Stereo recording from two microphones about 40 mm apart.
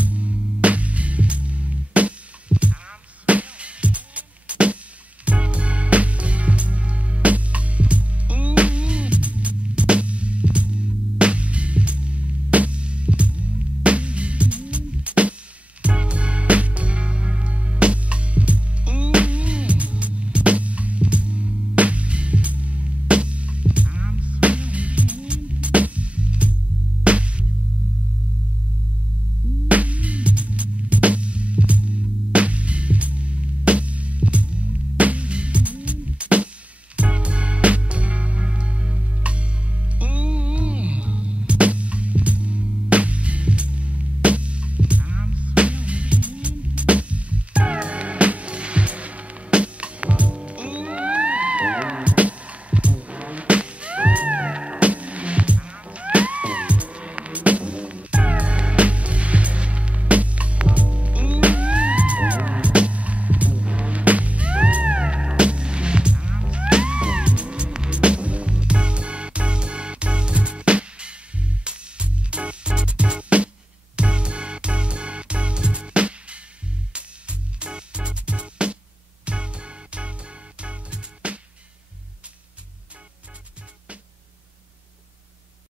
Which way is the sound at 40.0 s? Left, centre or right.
Right.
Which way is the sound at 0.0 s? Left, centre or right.
Right.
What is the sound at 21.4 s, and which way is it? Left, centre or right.
Music, right.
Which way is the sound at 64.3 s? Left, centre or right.
Right.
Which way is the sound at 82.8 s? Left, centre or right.
Right.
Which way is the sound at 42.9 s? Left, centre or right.
Right.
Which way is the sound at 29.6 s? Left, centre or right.
Right.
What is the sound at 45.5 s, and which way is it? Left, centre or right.
Music, right.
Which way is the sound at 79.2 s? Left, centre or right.
Right.